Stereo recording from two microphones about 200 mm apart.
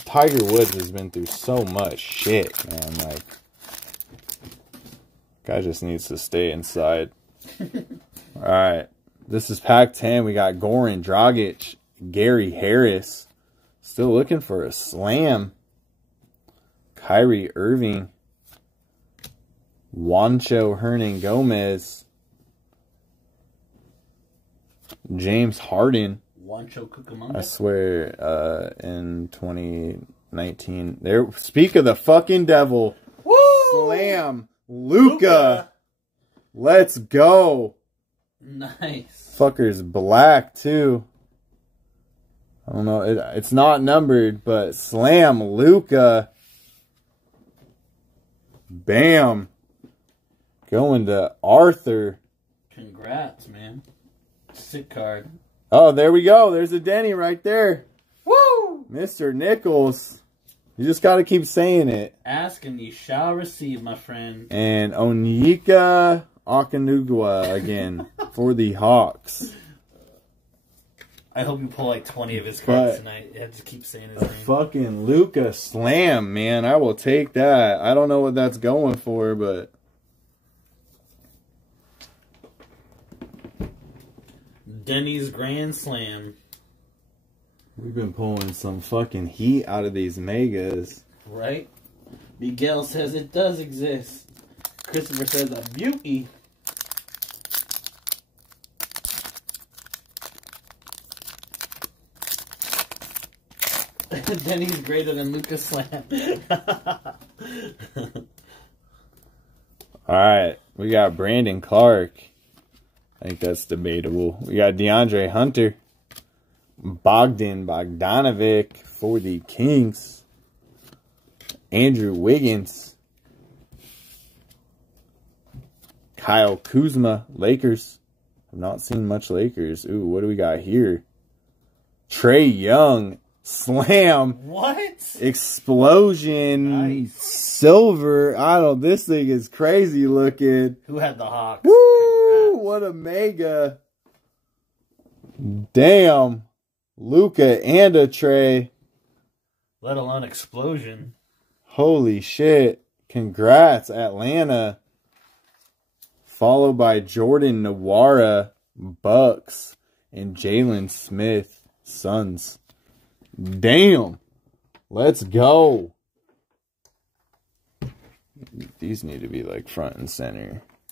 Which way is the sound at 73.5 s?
60° left (ahead or behind).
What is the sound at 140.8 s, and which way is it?
Speech, 60° left (ahead or behind).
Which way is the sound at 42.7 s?
15° right (ahead or behind).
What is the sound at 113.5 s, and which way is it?
Speech, 10° right (ahead or behind).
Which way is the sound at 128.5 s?
15° right (ahead or behind).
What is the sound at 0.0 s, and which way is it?
Speech, centre (ahead or behind).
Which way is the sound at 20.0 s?
10° right (ahead or behind).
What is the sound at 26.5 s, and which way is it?
Speech, 60° left (ahead or behind).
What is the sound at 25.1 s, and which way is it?
Speech, 10° right (ahead or behind).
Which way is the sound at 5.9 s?
Centre (ahead or behind).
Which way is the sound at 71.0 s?
60° left (ahead or behind).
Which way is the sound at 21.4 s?
15° right (ahead or behind).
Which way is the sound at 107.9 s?
35° left (ahead or behind).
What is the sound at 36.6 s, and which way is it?
Speech, 10° right (ahead or behind).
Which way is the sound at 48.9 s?
10° right (ahead or behind).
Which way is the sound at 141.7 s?
15° right (ahead or behind).